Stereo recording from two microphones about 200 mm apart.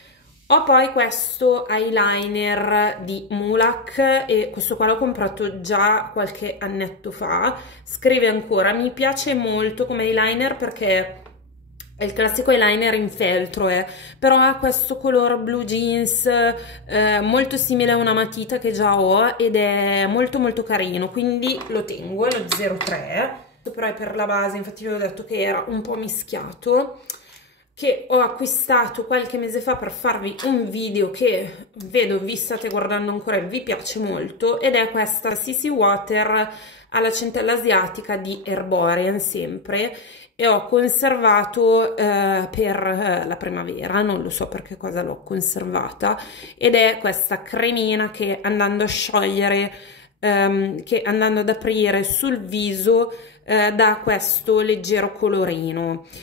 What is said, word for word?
Ho poi questo eyeliner di Mulac e questo qua l'ho comprato già qualche annetto fa. Scrive ancora: mi piace molto come eyeliner perché è il classico eyeliner in feltro, eh, però ha questo color blue jeans eh, molto simile a una matita che già ho ed è molto molto carino, quindi lo tengo, è lo zero tre. Però è per la base, infatti vi ho detto che era un po' mischiato, che ho acquistato qualche mese fa per farvi un video che vedo vi state guardando ancora e vi piace molto, ed è questa C C Water alla centella asiatica di Herborian sempre, e ho conservato eh, per eh, la primavera, non lo so per che cosa l'ho conservata, ed è questa cremina che andando a sciogliere, ehm, che andando ad aprire sul viso eh, dà questo leggero colorino.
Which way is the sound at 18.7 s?
65° left (ahead or behind).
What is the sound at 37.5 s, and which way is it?
Speech, 60° left (ahead or behind).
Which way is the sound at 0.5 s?
60° left (ahead or behind).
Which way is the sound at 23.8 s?
55° left (ahead or behind).